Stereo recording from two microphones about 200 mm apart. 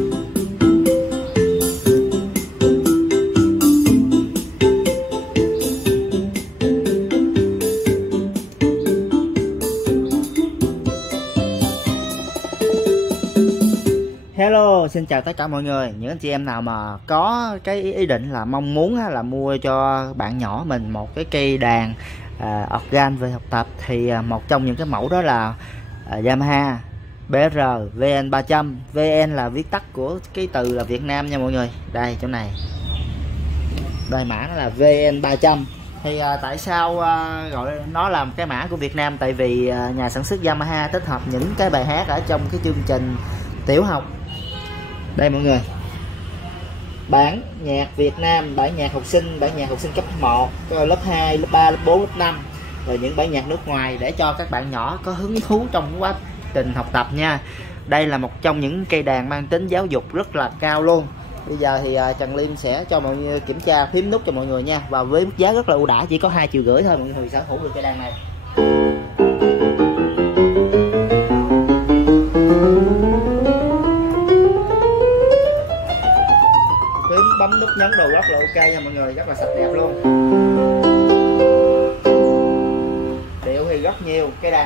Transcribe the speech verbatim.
Hello, xin chào tất cả mọi người. Những anh chị em nào mà có cái ý định là mong muốn là mua cho bạn nhỏ mình một cái cây đàn uh, organ về học tập thì uh, một trong những cái mẫu đó là uh, Yamaha bê rờ vê en ba trăm. vê en là viết tắt của cái từ là Việt Nam nha mọi người. Đây chỗ này. Đây mã nó là vê en ba trăm. Thì uh, tại sao uh, gọi nó là cái mã của Việt Nam? Tại vì uh, nhà sản xuất Yamaha tích hợp những cái bài hát ở trong cái chương trình tiểu học. Đây mọi người, bản nhạc Việt Nam, bản nhạc học sinh, bản nhạc học sinh cấp một, lớp hai, lớp ba, lớp bốn, lớp năm, rồi những bản nhạc nước ngoài để cho các bạn nhỏ có hứng thú trong quá trình học tập nha. Đây là một trong những cây đàn mang tính giáo dục rất là cao luôn. Bây giờ thì uh, Trần Liêm sẽ cho mọi người kiểm tra phím nút cho mọi người nha, và với mức giá rất là ưu đãi, chỉ có hai triệu rưỡi thôi mọi người sở hữu được cây đàn này. Bấm nút nhấn đồ rất là ok nha mọi người, rất là sạch đẹp luôn. Điệu thì rất nhiều, cây đàn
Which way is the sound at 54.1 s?
25° left (ahead or behind).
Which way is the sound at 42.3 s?
15° left (ahead or behind).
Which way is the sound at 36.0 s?
20° left (ahead or behind).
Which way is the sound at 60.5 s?
15° left (ahead or behind).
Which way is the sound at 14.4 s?
40° left (ahead or behind).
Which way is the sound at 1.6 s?
25° left (ahead or behind).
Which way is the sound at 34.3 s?
40° left (ahead or behind).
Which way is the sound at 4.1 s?
30° left (ahead or behind).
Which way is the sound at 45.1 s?
50° left (ahead or behind).